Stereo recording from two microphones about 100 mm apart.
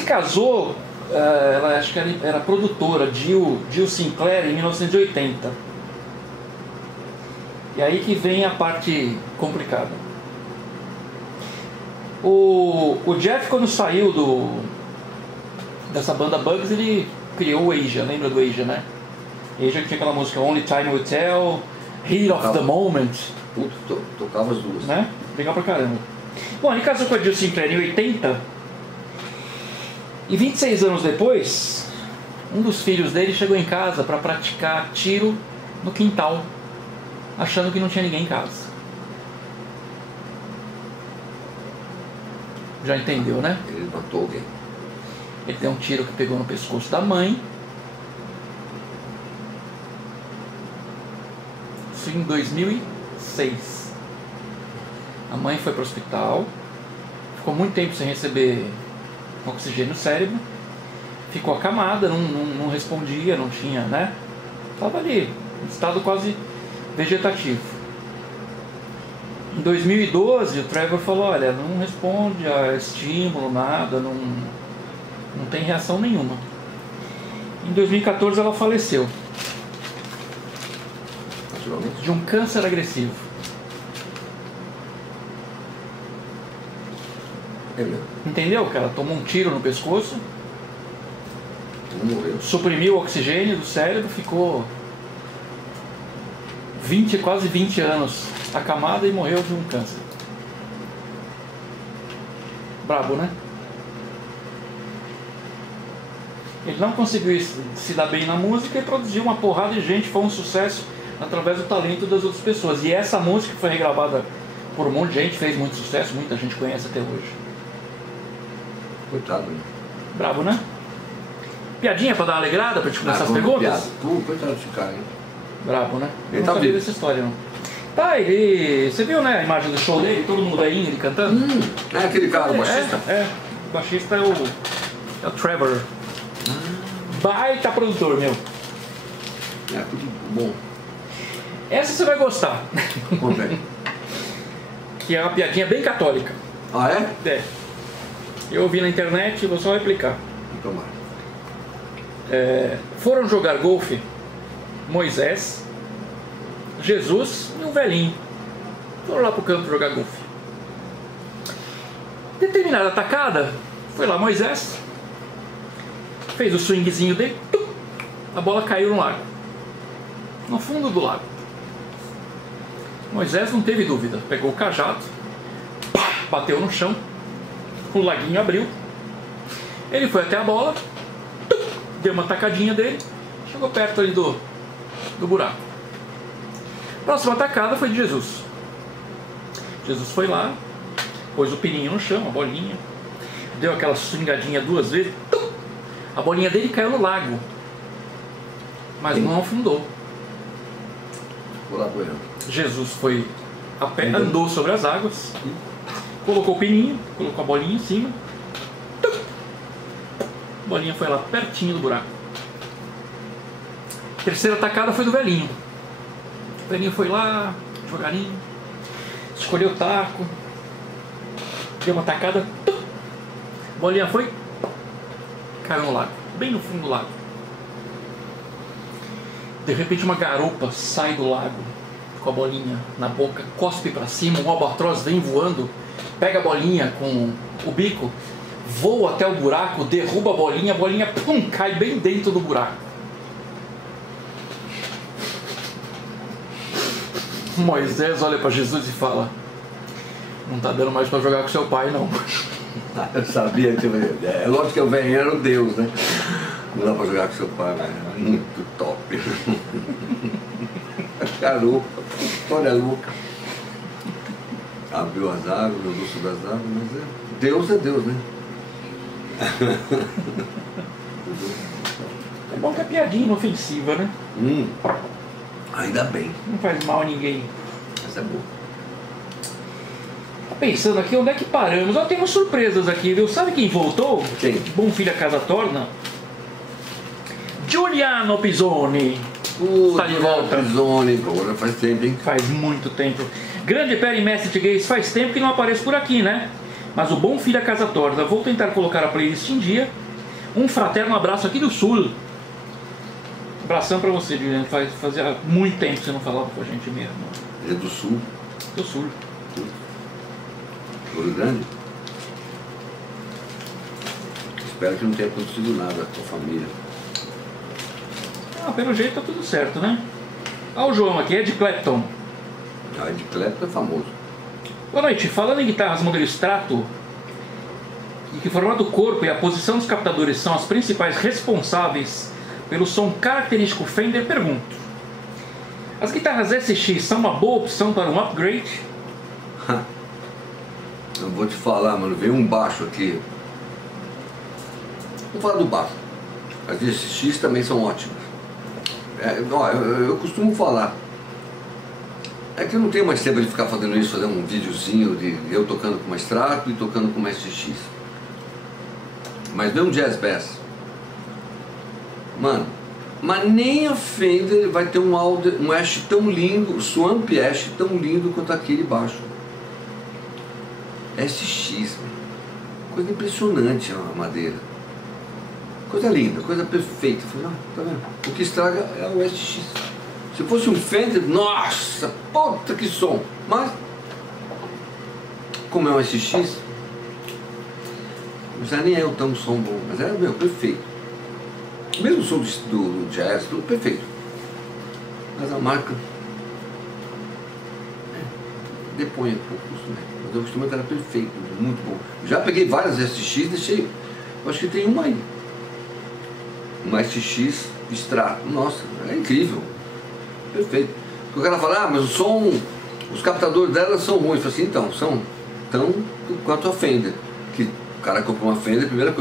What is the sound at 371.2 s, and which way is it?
Speech, 5° right (ahead or behind).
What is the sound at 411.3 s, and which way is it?
A man's voice, 5° right (ahead or behind).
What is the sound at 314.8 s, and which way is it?
Speech, centre (ahead or behind).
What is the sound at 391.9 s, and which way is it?
Speech, 5° right (ahead or behind).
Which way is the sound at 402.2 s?
5° right (ahead or behind).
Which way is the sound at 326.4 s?
20° right (ahead or behind).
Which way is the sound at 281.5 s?
10° right (ahead or behind).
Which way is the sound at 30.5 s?
5° right (ahead or behind).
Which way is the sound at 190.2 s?
20° right (ahead or behind).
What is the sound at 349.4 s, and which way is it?
Speech, 5° right (ahead or behind).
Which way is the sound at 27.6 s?
15° right (ahead or behind).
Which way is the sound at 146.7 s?
5° right (ahead or behind).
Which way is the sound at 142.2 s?
25° right (ahead or behind).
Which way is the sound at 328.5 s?
10° right (ahead or behind).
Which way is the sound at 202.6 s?
15° right (ahead or behind).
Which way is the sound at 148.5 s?
20° right (ahead or behind).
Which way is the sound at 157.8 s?
15° right (ahead or behind).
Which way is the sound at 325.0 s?
10° right (ahead or behind).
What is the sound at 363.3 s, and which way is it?
Speech, 5° right (ahead or behind).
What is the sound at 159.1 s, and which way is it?
Speech, 20° right (ahead or behind).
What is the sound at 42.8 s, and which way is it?
Speech, 20° right (ahead or behind).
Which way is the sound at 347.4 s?
5° right (ahead or behind).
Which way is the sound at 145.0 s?
20° right (ahead or behind).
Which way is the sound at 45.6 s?
20° right (ahead or behind).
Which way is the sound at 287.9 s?
10° right (ahead or behind).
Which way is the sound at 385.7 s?
5° right (ahead or behind).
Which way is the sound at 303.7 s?
15° right (ahead or behind).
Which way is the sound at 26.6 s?
25° right (ahead or behind).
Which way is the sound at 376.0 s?
5° right (ahead or behind).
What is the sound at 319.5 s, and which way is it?
Speech, 10° right (ahead or behind).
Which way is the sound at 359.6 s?
5° right (ahead or behind).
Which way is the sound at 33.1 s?
20° right (ahead or behind).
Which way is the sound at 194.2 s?
15° right (ahead or behind).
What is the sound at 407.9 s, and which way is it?
A man's voice, 5° right (ahead or behind).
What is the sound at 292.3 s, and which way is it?
A man's voice, 15° right (ahead or behind).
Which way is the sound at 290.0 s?
10° right (ahead or behind).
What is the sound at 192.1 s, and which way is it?
Speech, 20° right (ahead or behind).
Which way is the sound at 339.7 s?
5° right (ahead or behind).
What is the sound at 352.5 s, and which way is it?
Speech, 5° right (ahead or behind).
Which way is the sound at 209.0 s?
20° right (ahead or behind).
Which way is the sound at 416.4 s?
5° right (ahead or behind).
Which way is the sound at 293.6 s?
15° right (ahead or behind).